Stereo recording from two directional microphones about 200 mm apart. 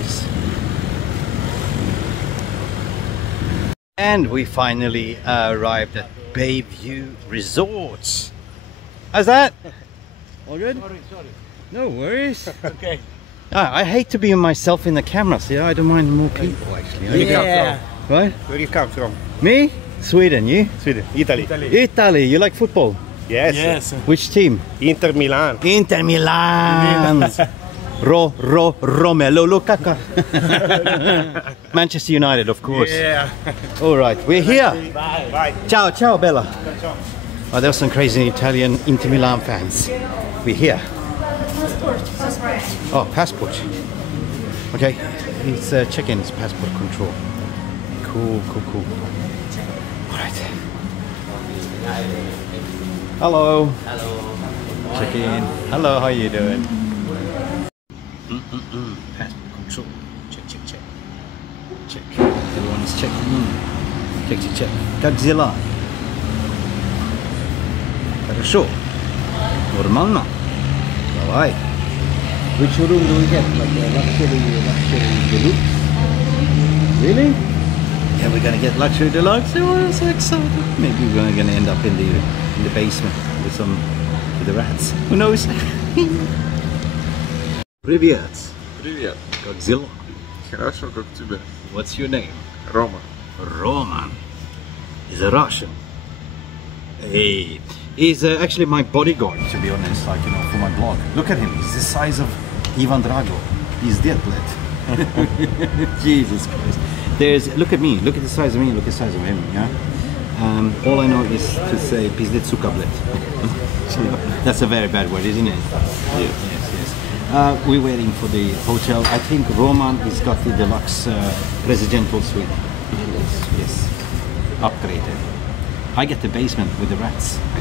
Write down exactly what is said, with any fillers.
And we finally uh, arrived at Bayview Resorts. How's that? All good? Sorry, sorry. No worries. Okay. Ah, I hate to be myself in the camera, see, I don't mind more people actually. Where do you come from? What? Where do you come from? Me? Sweden, you? Sweden. Italy. Italy. Italy. You like football? Yes. Yes. Which team? Inter Milan. Inter Milan. Ro, Ro, Romelu Lukaku. Manchester United, of course. Yeah. All right, we're here. Bye. Bye. Ciao, ciao, Bella. Ciao. Oh, there are some crazy Italian Inter Milan fans. We're here. Passport. Passport. Oh, passport. Okay, he's uh, checking his passport control. Cool, cool, cool. All right. Hello. Hello. Check in. Hello, how are you doing? Mm-mm-mm. Passport control. Check, check, check. Check. Everyone is checking in. Check, check, check. Godzilla. Хорошо. Нормально. Давай. Which room do we get? Like a luxury, luxury deluxe? Really? Yeah, we're gonna get luxury deluxe. Oh, I'm so excited. Maybe we're gonna end up in the in the basement with some with the rats. Who knows? Привет. Привет. Как дела? Хорошо, как тебя? What's your name? Roman. Roman. He's a Russian. Hey. He's uh, actually my bodyguard, to be honest, like, you know, for my blog. Look at him, he's the size of Ivan Drago. He's Deadblood. Jesus Christ. There's, look at me, look at the size of me, look at the size of him, yeah? Um, all I know is to say pizdet sukablet. That's a very bad word, isn't it? Yes, yes, yes. Uh, we're waiting for the hotel. I think Roman has got the deluxe uh, residential suite. Yes, yes. Upgraded. I get the basement with the rats.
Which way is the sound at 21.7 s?
50° right (ahead or behind).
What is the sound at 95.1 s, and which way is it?
Speech, 10° right (ahead or behind).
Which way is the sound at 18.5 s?
20° left (ahead or behind).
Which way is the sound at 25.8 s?
10° right (ahead or behind).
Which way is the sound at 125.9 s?
5° right (ahead or behind).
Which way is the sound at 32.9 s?
60° left (ahead or behind).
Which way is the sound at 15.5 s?
60° right (ahead or behind).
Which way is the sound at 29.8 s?
55° right (ahead or behind).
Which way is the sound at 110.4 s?
5° right (ahead or behind).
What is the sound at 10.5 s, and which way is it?
Speech, 50° right (ahead or behind).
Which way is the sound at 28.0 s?
10° right (ahead or behind).